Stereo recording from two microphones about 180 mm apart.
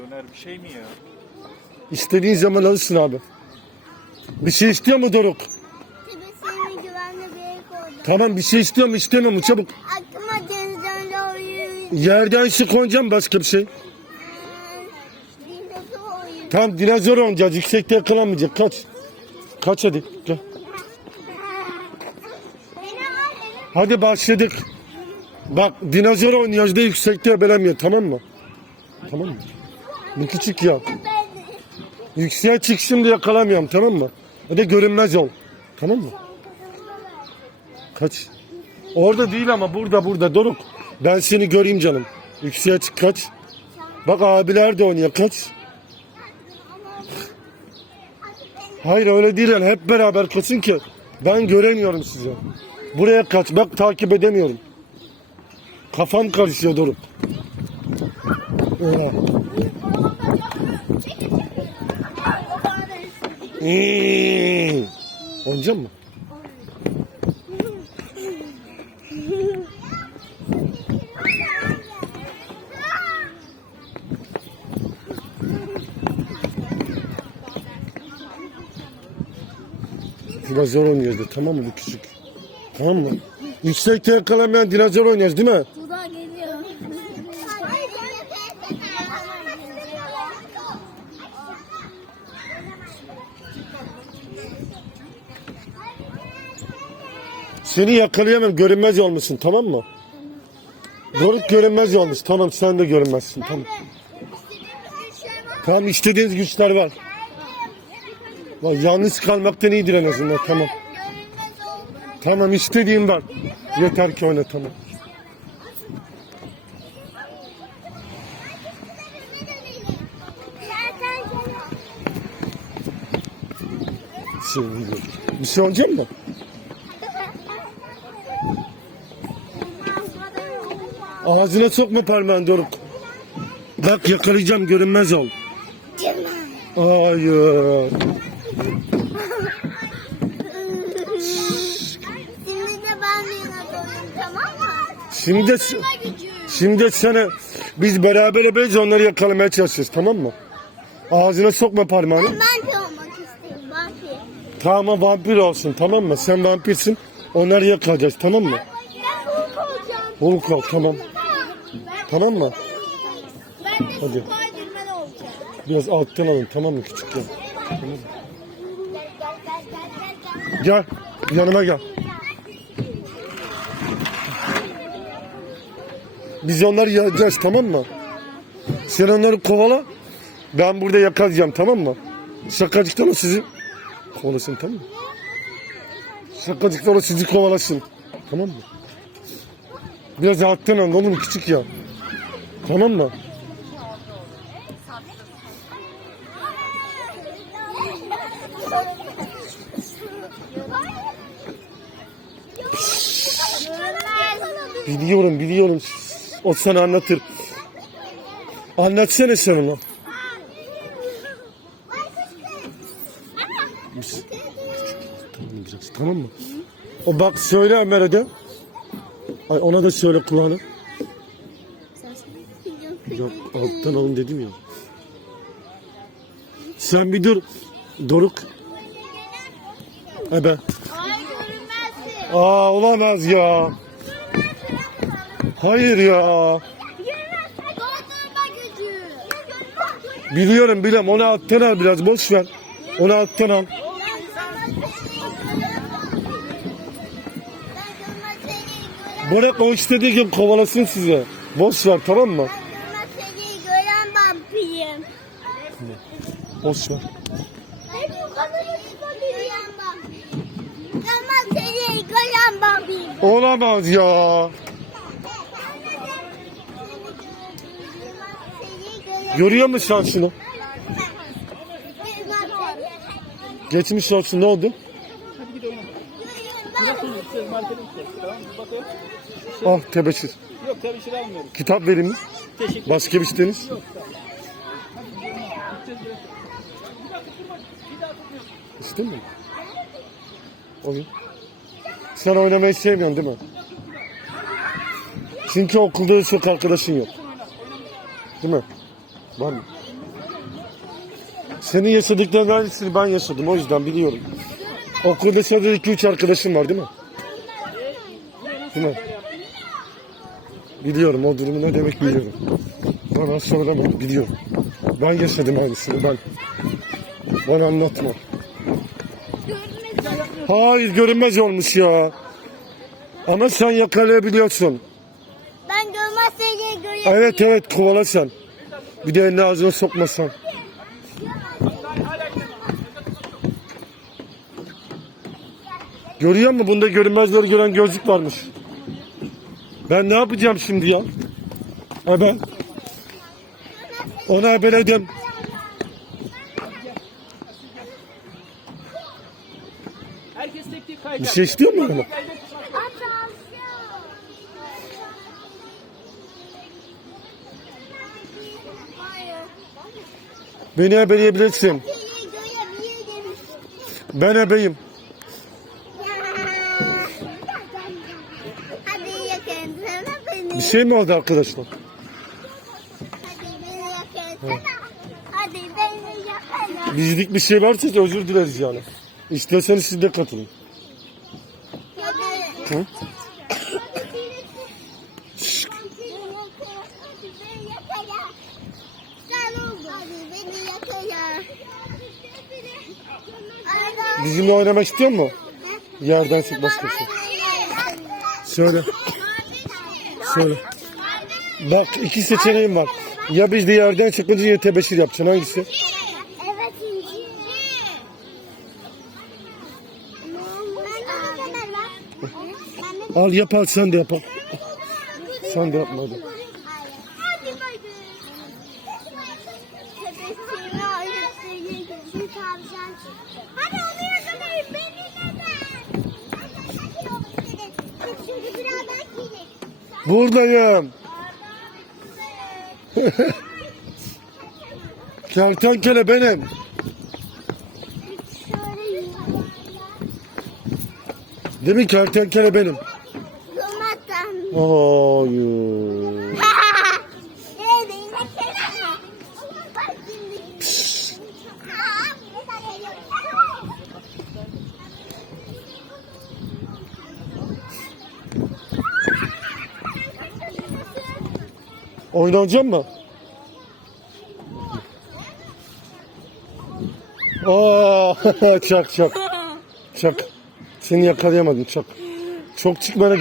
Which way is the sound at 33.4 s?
50° right (ahead or behind).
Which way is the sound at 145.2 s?
60° right (ahead or behind).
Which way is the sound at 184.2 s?
80° right.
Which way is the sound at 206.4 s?
70° right (ahead or behind).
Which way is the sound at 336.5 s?
50° right (ahead or behind).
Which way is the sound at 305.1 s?
60° right (ahead or behind).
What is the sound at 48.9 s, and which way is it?
Speech, 60° right (ahead or behind).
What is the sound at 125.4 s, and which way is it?
A man's voice, 60° right (ahead or behind).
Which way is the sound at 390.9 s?
20° right (ahead or behind).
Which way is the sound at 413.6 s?
55° right (ahead or behind).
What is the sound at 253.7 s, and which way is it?
Child singing, 50° left (ahead or behind).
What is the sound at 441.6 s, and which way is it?
Speech, 65° right (ahead or behind).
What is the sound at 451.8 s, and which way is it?
Children playing, 20° right (ahead or behind).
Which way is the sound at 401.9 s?
50° right (ahead or behind).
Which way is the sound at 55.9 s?
40° right (ahead or behind).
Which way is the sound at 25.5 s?
50° right (ahead or behind).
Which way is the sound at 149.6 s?
50° right (ahead or behind).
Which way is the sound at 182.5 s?
80° right.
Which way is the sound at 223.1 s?
60° right (ahead or behind).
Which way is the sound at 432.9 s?
65° right (ahead or behind).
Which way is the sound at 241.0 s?
60° right (ahead or behind).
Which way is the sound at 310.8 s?
65° right (ahead or behind).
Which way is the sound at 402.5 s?
65° right (ahead or behind).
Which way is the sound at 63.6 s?
80° right.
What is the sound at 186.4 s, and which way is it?
A man's voice, 75° right (ahead or behind).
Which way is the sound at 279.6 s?
65° right (ahead or behind).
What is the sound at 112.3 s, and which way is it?
A man's voice, 85° right.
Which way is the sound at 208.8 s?
50° right (ahead or behind).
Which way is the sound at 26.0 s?
65° right (ahead or behind).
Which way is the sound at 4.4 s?
75° right (ahead or behind).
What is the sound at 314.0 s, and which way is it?
A man's voice, 80° right.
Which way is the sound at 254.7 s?
35° left (ahead or behind).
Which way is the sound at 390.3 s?
25° right (ahead or behind).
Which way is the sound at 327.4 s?
65° right (ahead or behind).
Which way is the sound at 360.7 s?
90° right.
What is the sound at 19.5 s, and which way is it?
Speech, 35° right (ahead or behind).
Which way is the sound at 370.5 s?
90° right.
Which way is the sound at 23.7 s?
75° right (ahead or behind).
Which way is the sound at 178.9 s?
85° right.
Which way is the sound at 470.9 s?
40° right (ahead or behind).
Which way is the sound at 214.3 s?
45° right (ahead or behind).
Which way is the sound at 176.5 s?
55° right (ahead or behind).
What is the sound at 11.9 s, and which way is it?
A man's voice, 65° right (ahead or behind).